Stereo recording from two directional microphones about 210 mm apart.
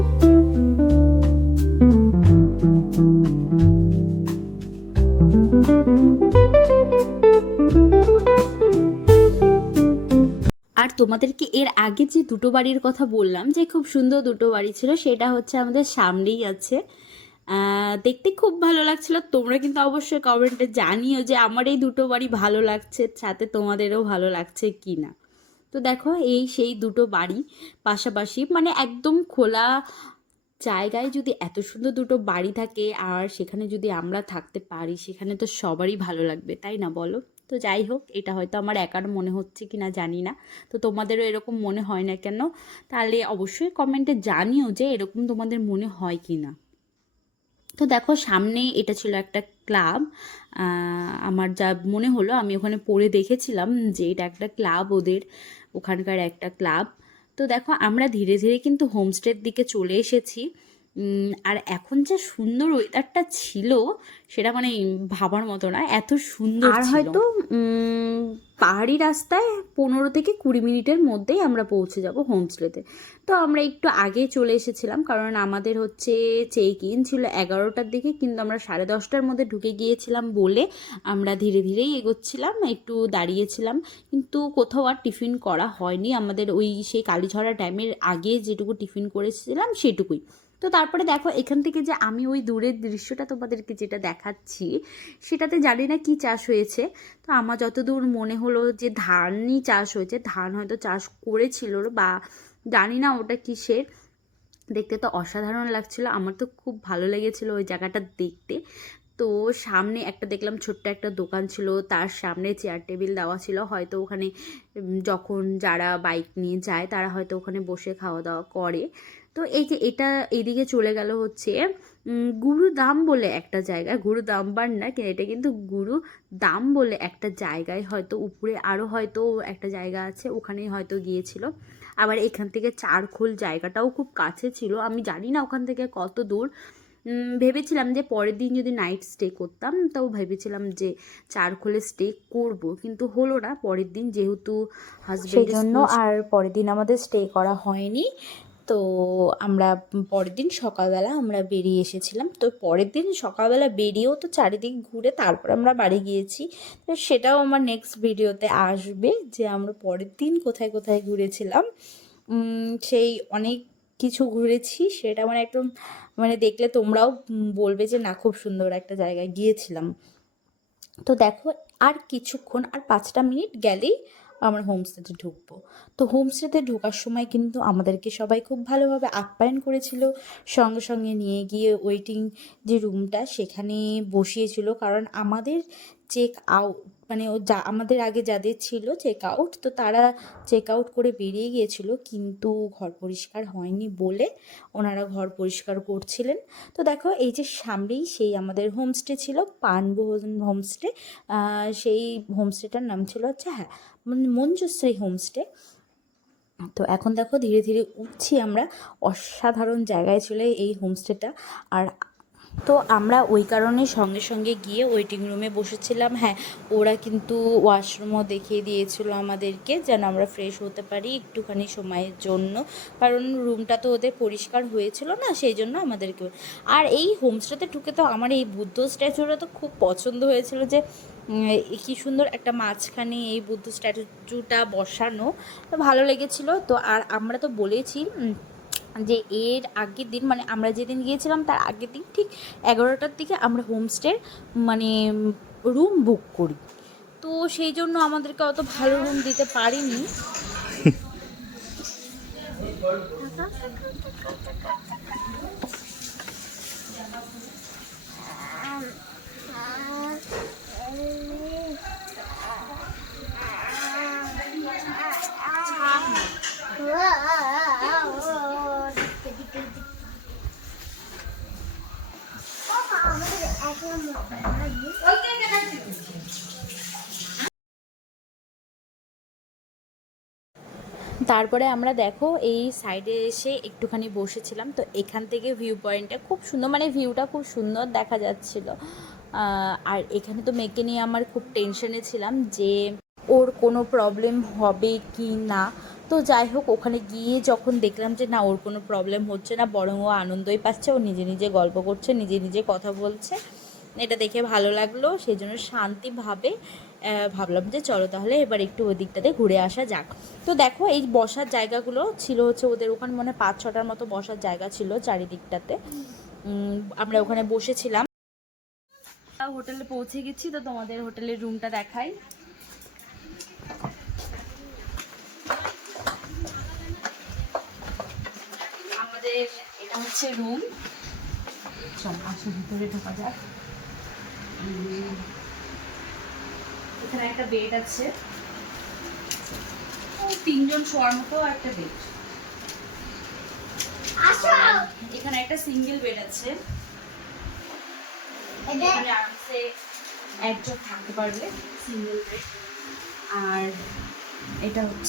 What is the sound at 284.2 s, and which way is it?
Speech, 30° left (ahead or behind).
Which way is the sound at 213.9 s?
45° left (ahead or behind).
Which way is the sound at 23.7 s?
25° left (ahead or behind).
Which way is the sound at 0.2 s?
Centre (ahead or behind).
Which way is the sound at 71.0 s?
15° left (ahead or behind).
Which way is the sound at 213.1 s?
20° left (ahead or behind).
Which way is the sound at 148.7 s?
35° left (ahead or behind).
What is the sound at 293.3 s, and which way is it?
Speech, 15° left (ahead or behind).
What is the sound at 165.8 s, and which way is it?
Speech, 35° left (ahead or behind).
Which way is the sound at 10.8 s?
35° left (ahead or behind).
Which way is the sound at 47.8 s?
25° left (ahead or behind).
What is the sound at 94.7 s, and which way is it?
Speech, 15° left (ahead or behind).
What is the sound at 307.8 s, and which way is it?
A woman's voice, 30° left (ahead or behind).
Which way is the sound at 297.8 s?
35° left (ahead or behind).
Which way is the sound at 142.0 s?
15° left (ahead or behind).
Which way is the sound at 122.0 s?
5° left (ahead or behind).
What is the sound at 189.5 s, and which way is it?
A woman's voice, 35° left (ahead or behind).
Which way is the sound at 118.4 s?
15° left (ahead or behind).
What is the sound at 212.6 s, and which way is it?
A woman's voice, 10° left (ahead or behind).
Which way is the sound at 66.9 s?
10° left (ahead or behind).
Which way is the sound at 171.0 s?
30° left (ahead or behind).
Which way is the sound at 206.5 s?
35° left (ahead or behind).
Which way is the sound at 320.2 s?
10° right (ahead or behind).